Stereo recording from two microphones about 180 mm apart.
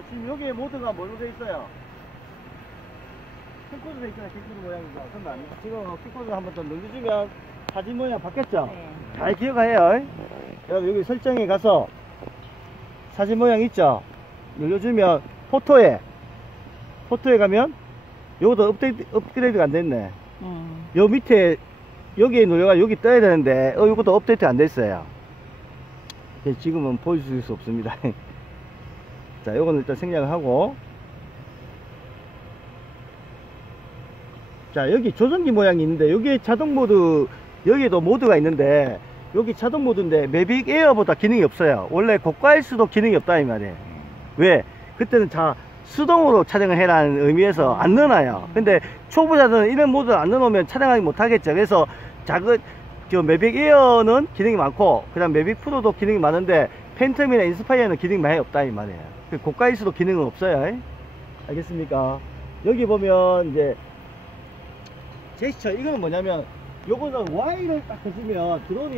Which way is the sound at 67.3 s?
40° right (ahead or behind).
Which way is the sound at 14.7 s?
5° left (ahead or behind).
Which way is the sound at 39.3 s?
15° left (ahead or behind).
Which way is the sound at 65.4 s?
60° left (ahead or behind).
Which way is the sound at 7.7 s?
40° right (ahead or behind).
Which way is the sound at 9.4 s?
10° right (ahead or behind).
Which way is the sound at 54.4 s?
Centre (ahead or behind).